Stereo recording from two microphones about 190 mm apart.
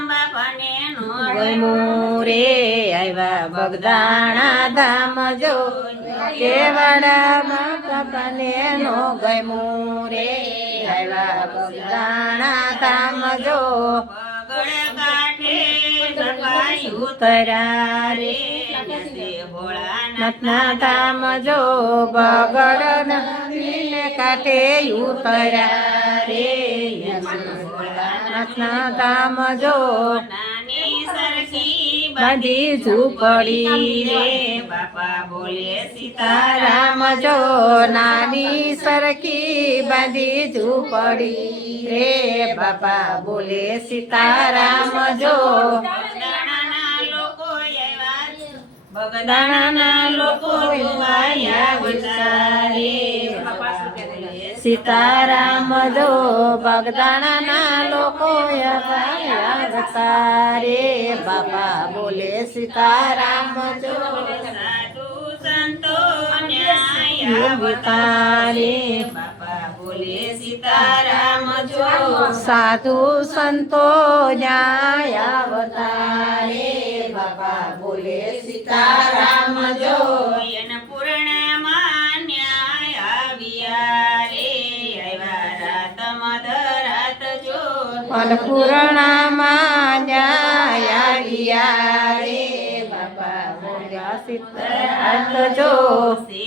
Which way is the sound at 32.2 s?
10° right (ahead or behind).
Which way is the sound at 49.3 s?
5° right (ahead or behind).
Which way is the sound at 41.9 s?
60° right (ahead or behind).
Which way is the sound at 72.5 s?
Centre (ahead or behind).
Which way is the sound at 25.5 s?
65° right (ahead or behind).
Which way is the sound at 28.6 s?
5° right (ahead or behind).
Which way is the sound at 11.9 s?
65° right (ahead or behind).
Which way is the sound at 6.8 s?
10° right (ahead or behind).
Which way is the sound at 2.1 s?
5° right (ahead or behind).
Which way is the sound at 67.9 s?
Centre (ahead or behind).